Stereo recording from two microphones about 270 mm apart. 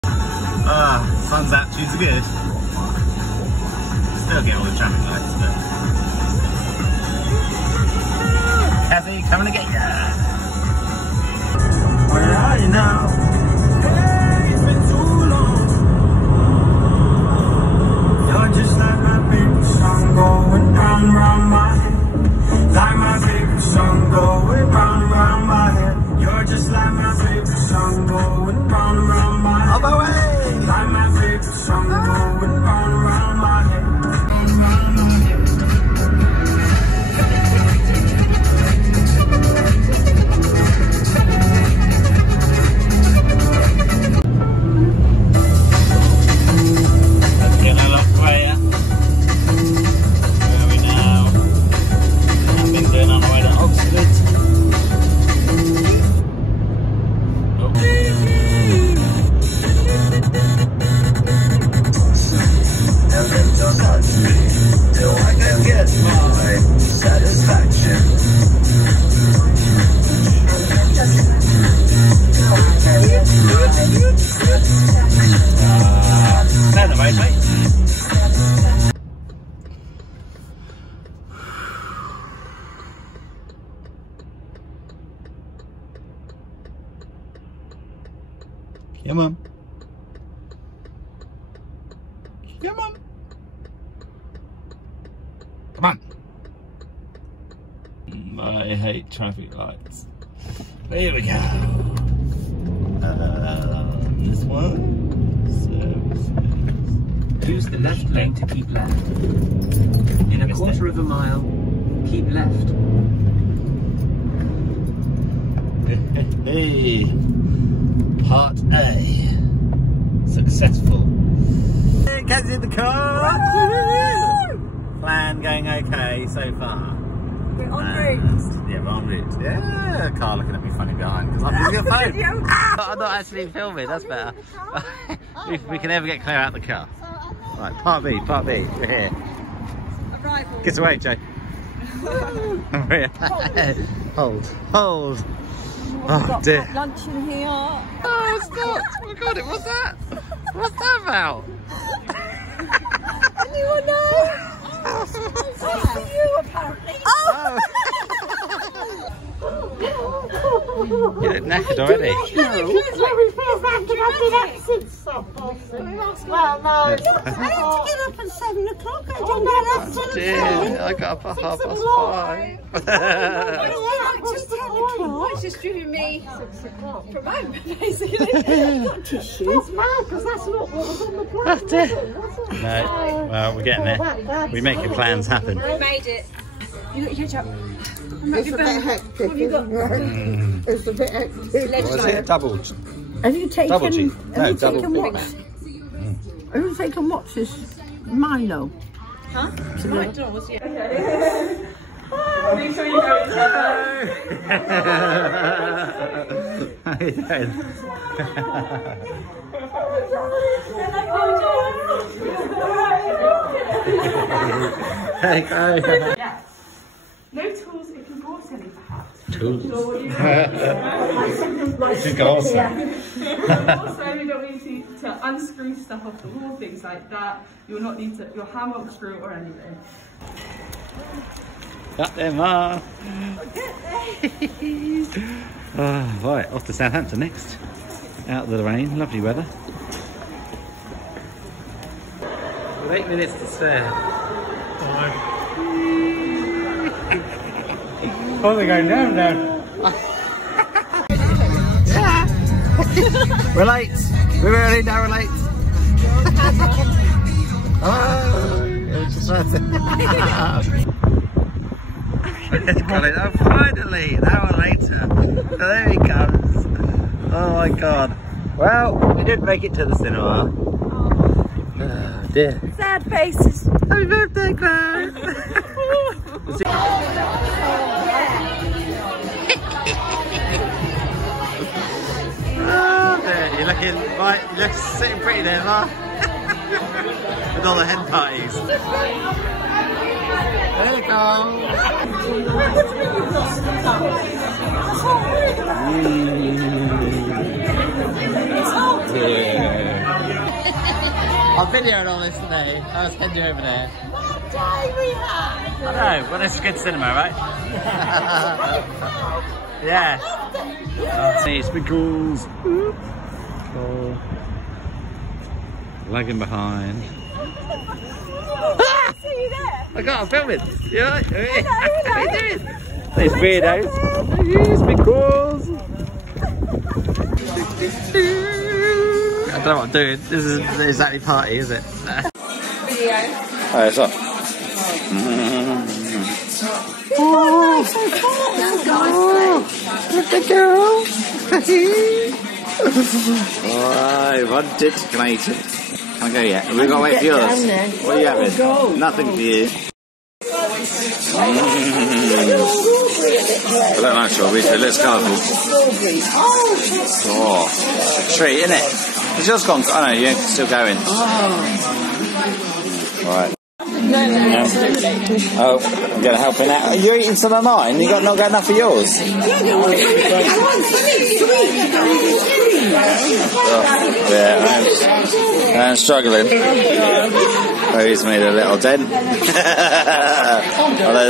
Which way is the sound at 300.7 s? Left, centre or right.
Centre.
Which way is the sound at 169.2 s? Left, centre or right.
Centre.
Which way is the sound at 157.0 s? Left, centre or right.
Centre.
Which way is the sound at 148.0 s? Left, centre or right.
Centre.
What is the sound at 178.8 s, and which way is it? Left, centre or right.
Speech, left.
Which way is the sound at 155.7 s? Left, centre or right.
Centre.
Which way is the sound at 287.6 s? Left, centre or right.
Centre.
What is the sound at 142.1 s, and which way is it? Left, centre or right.
Speech, centre.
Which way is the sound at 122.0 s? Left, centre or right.
Centre.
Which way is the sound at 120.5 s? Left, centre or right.
Right.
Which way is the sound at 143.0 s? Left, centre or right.
Centre.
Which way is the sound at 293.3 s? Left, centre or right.
Right.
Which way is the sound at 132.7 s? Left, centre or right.
Centre.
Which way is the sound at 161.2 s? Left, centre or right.
Centre.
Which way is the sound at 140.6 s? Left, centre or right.
Centre.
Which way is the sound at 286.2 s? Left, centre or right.
Centre.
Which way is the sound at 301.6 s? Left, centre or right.
Centre.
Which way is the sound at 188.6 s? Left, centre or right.
Right.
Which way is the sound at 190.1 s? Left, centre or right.
Centre.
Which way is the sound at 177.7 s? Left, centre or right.
Right.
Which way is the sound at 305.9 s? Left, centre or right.
Centre.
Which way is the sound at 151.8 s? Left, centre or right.
Centre.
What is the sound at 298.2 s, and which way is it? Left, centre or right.
Chatter, right.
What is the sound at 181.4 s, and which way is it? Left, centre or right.
Speech, centre.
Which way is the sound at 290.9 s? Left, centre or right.
Centre.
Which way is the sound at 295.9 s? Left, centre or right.
Right.